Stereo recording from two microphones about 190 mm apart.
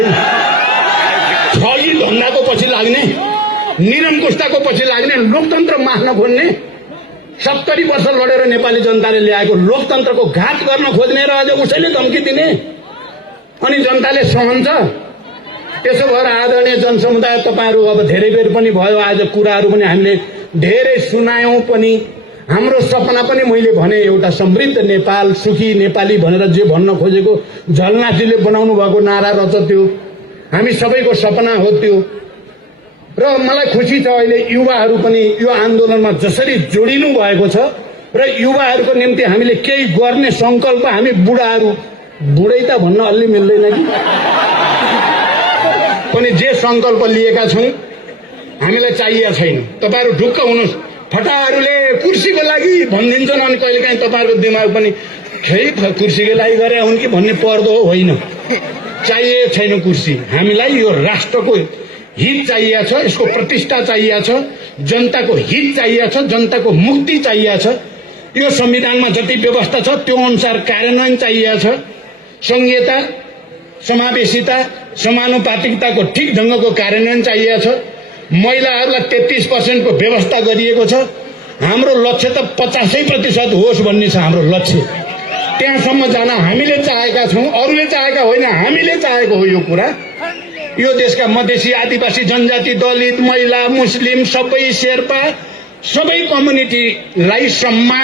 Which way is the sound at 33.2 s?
55° right (ahead or behind).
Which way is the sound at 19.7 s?
60° right (ahead or behind).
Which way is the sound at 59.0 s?
55° right (ahead or behind).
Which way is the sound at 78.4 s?
55° right (ahead or behind).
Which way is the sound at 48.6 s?
50° right (ahead or behind).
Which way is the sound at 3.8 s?
55° right (ahead or behind).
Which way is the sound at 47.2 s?
50° right (ahead or behind).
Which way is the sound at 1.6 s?
50° right (ahead or behind).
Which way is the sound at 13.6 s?
60° right (ahead or behind).